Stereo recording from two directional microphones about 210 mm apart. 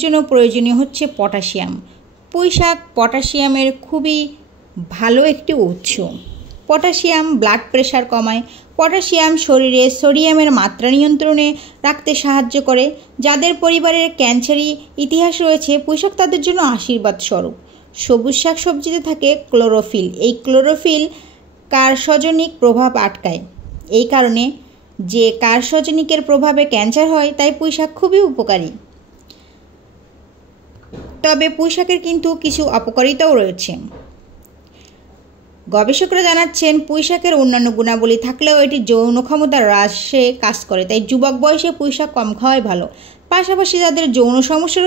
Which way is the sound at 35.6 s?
30° right (ahead or behind).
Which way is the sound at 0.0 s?
30° right (ahead or behind).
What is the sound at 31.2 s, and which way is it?
Speech, 35° right (ahead or behind).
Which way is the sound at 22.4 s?
25° right (ahead or behind).